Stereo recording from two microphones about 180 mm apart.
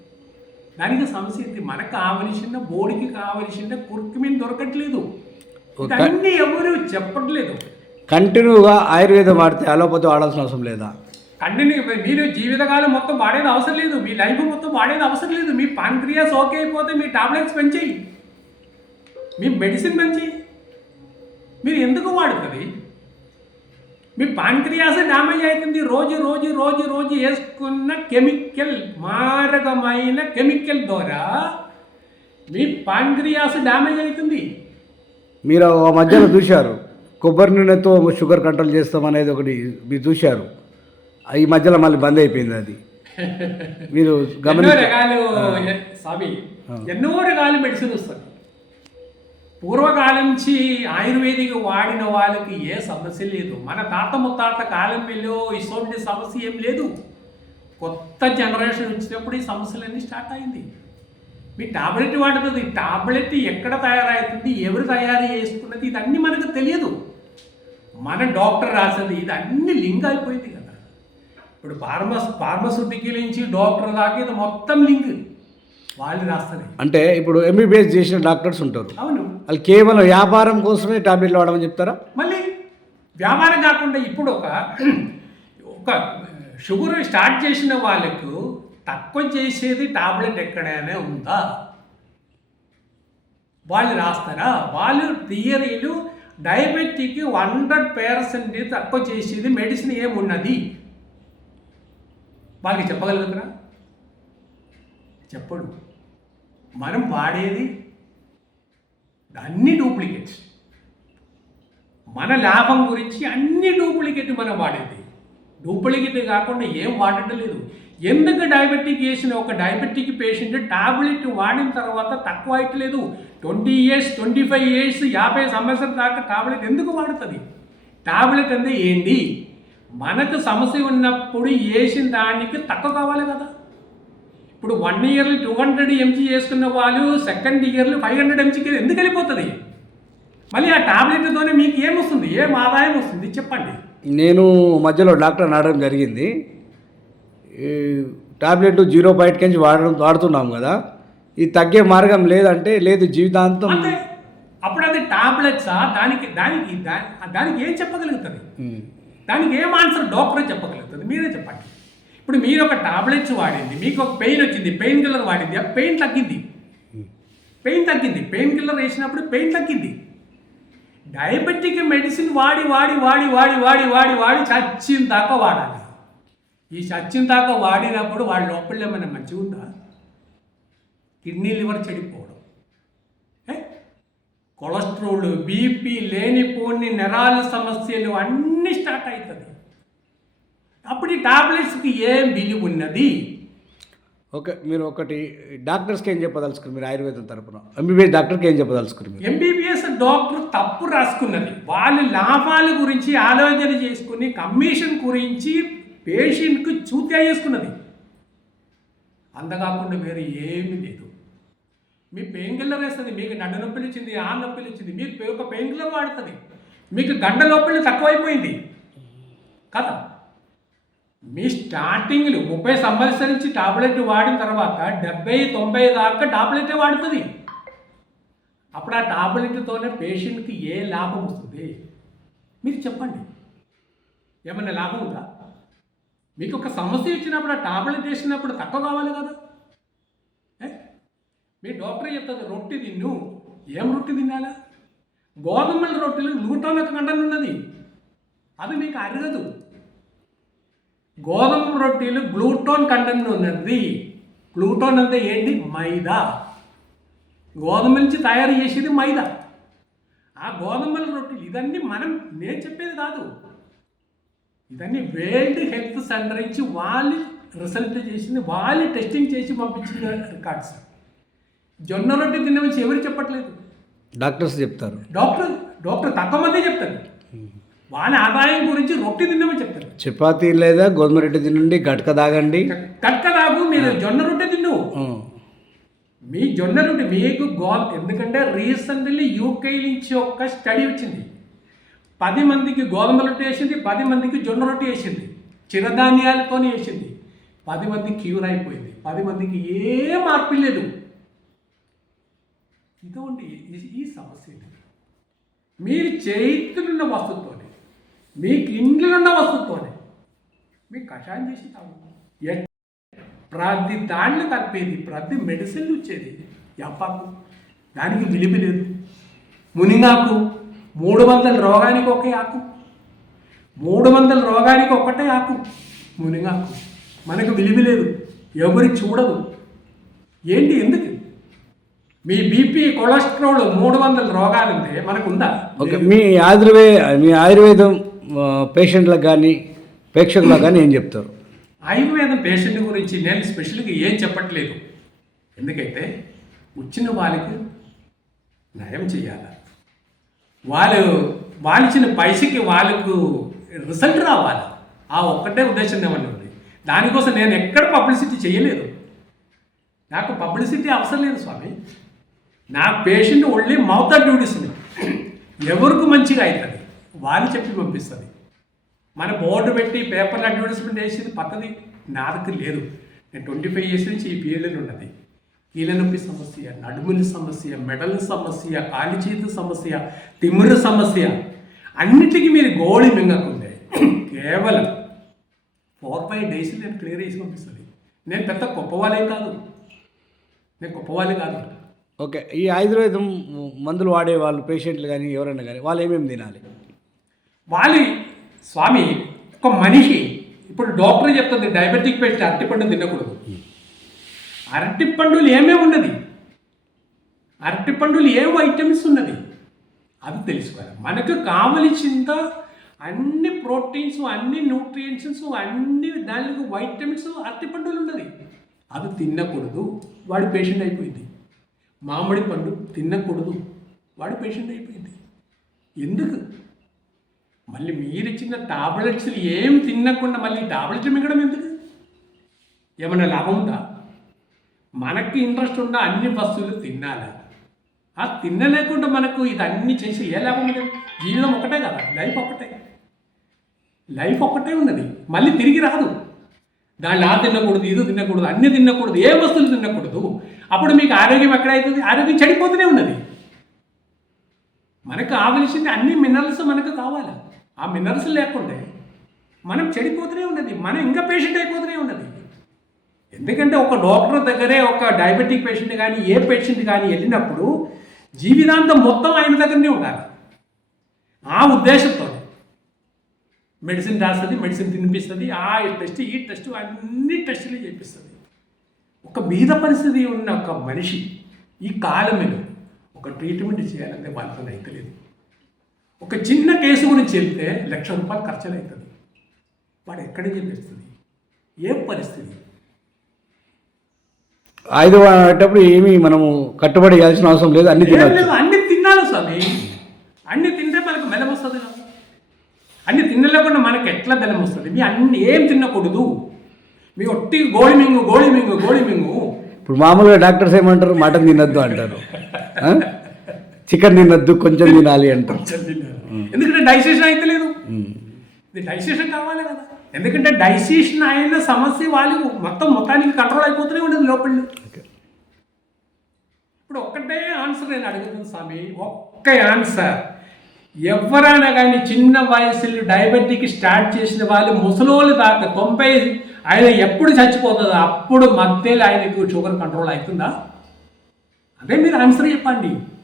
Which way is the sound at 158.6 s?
5° right (ahead or behind).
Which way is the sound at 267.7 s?
15° right (ahead or behind).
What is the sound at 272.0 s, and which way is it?
Speech, 20° right (ahead or behind).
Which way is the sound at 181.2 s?
15° right (ahead or behind).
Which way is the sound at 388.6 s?
15° right (ahead or behind).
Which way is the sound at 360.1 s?
15° right (ahead or behind).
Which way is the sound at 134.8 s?
5° right (ahead or behind).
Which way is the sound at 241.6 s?
5° right (ahead or behind).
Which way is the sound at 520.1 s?
10° right (ahead or behind).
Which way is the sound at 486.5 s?
10° right (ahead or behind).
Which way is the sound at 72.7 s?
20° right (ahead or behind).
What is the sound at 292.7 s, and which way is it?
A man's voice, centre (ahead or behind).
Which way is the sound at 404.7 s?
5° right (ahead or behind).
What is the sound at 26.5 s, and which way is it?
A man's voice, 15° right (ahead or behind).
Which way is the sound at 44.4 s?
5° right (ahead or behind).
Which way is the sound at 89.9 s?
15° right (ahead or behind).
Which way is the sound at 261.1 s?
Centre (ahead or behind).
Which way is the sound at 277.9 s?
5° right (ahead or behind).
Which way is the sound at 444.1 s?
5° right (ahead or behind).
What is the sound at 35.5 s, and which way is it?
A man's voice, 10° left (ahead or behind).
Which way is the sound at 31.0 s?
5° right (ahead or behind).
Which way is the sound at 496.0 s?
10° right (ahead or behind).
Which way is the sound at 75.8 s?
5° right (ahead or behind).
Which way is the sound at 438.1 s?
Centre (ahead or behind).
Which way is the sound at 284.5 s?
5° right (ahead or behind).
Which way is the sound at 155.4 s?
15° right (ahead or behind).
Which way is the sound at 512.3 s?
10° right (ahead or behind).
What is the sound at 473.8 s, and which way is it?
Speech, 10° right (ahead or behind).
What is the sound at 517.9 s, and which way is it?
A man's voice, 10° right (ahead or behind).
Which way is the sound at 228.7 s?
10° right (ahead or behind).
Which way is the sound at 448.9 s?
5° right (ahead or behind).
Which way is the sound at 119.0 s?
5° right (ahead or behind).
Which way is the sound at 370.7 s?
15° right (ahead or behind).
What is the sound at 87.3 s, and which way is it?
A man's voice, 20° right (ahead or behind).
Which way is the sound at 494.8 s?
5° right (ahead or behind).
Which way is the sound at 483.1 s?
15° right (ahead or behind).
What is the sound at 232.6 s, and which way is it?
A man's voice, 10° right (ahead or behind).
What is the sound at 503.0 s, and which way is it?
A man's voice, 10° right (ahead or behind).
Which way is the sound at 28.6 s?
15° right (ahead or behind).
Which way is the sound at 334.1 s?
10° right (ahead or behind).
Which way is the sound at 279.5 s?
5° right (ahead or behind).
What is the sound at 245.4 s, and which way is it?
A man's voice, 5° right (ahead or behind).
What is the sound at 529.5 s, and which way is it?
A man's voice, 10° right (ahead or behind).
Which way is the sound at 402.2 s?
5° right (ahead or behind).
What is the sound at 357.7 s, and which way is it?
A man's voice, 10° right (ahead or behind).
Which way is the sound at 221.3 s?
5° right (ahead or behind).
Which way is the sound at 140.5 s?
5° right (ahead or behind).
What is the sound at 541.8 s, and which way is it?
A man's voice, 10° right (ahead or behind).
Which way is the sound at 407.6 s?
5° right (ahead or behind).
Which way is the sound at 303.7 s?
10° right (ahead or behind).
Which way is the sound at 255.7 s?
Centre (ahead or behind).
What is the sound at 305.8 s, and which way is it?
Speech, 5° right (ahead or behind).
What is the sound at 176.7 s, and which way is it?
A man's voice, 15° right (ahead or behind).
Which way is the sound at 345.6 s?
15° right (ahead or behind).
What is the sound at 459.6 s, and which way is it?
Speech, 5° right (ahead or behind).